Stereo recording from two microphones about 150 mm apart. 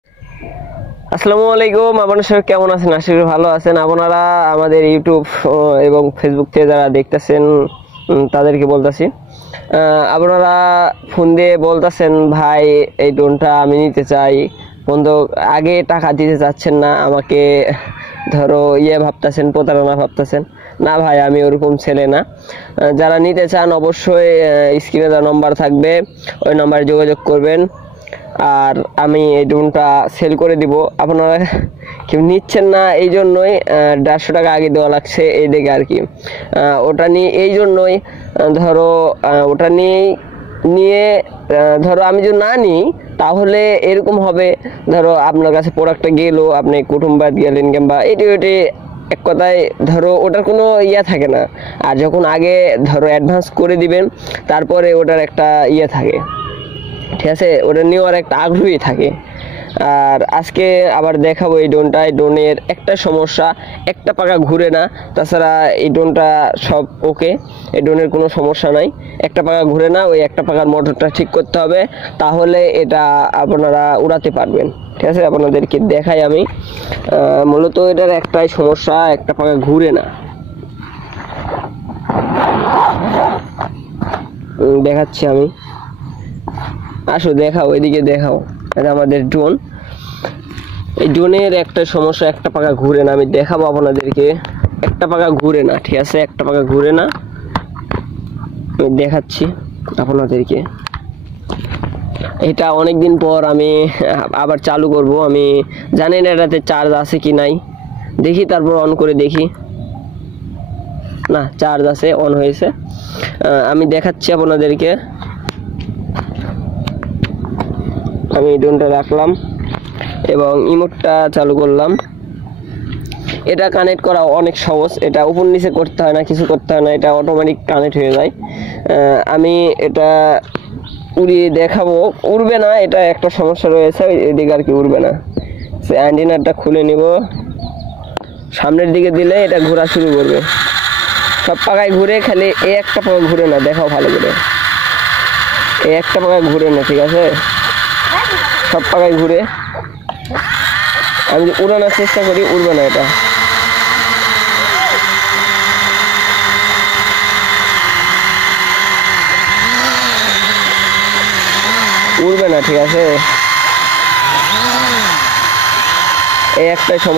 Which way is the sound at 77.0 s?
20° right (ahead or behind).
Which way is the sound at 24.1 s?
65° right (ahead or behind).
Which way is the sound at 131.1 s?
25° right (ahead or behind).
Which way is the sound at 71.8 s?
70° right (ahead or behind).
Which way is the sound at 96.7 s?
45° right (ahead or behind).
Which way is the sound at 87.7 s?
75° right (ahead or behind).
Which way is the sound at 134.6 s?
25° right (ahead or behind).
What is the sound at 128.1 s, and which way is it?
Speech, 55° right (ahead or behind).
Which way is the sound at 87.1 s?
45° right (ahead or behind).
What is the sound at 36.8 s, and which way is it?
Speech, 85° right.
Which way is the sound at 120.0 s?
45° right (ahead or behind).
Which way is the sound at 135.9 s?
50° right (ahead or behind).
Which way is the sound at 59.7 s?
75° right (ahead or behind).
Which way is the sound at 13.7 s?
75° right (ahead or behind).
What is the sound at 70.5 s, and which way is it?
Speech, 90° right.